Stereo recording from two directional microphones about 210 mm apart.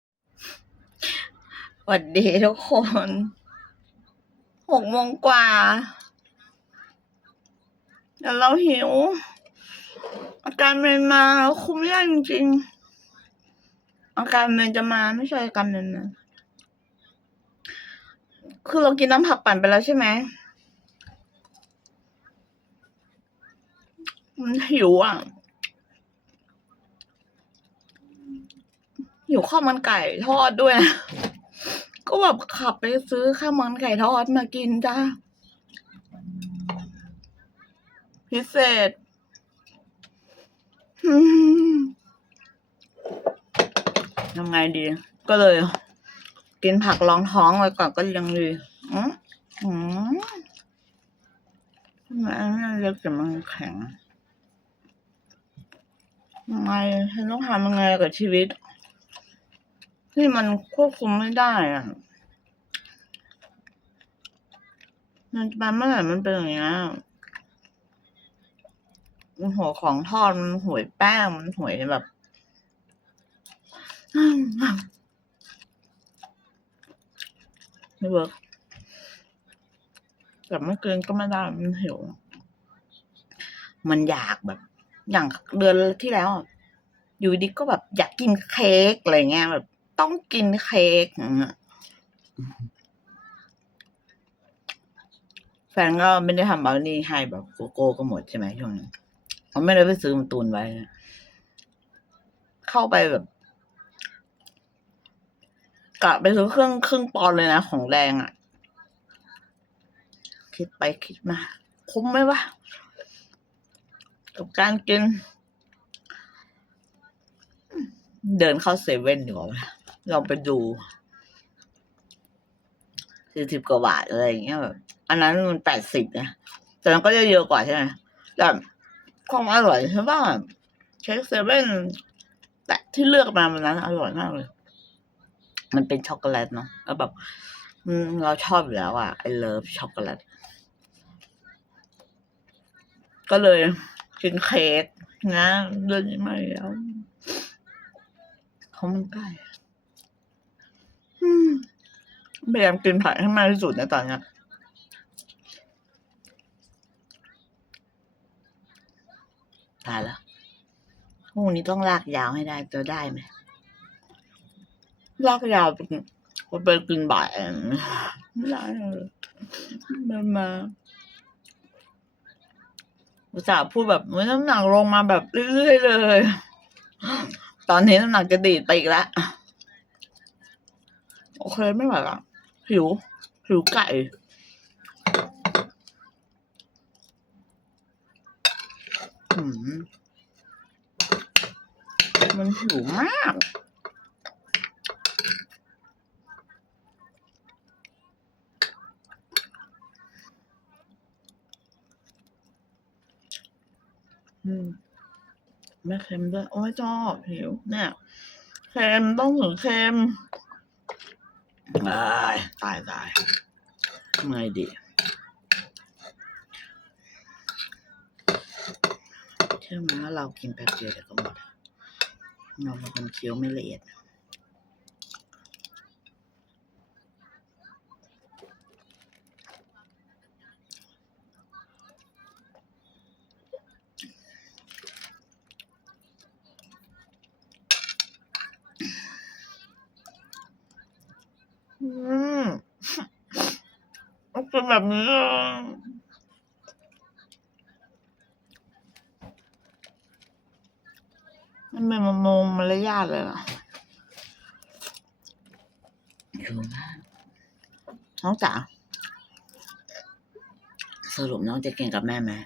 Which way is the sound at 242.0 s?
10° right (ahead or behind).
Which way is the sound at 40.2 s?
10° right (ahead or behind).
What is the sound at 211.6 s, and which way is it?
Wail, 5° right (ahead or behind).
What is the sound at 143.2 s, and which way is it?
Speech, 10° right (ahead or behind).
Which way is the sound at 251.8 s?
5° right (ahead or behind).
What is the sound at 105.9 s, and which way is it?
Speech, 5° right (ahead or behind).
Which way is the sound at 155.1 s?
5° right (ahead or behind).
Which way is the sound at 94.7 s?
5° right (ahead or behind).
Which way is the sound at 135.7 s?
10° right (ahead or behind).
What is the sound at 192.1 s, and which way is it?
Dishes, 25° left (ahead or behind).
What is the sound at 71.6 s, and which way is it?
Speech, 10° right (ahead or behind).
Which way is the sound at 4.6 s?
10° right (ahead or behind).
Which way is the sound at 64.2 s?
5° right (ahead or behind).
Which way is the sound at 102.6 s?
10° right (ahead or behind).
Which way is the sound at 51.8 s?
10° right (ahead or behind).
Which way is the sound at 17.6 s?
5° right (ahead or behind).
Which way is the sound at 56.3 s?
10° right (ahead or behind).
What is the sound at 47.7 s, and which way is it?
Speech, 10° right (ahead or behind).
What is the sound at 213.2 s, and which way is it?
Cutlery, 25° left (ahead or behind).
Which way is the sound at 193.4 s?
25° left (ahead or behind).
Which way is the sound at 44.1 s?
5° right (ahead or behind).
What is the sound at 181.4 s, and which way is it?
Speech, 5° right (ahead or behind).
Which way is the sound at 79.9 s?
5° right (ahead or behind).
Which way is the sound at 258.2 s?
5° right (ahead or behind).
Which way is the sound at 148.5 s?
5° right (ahead or behind).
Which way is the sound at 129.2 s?
10° right (ahead or behind).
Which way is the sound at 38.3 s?
10° right (ahead or behind).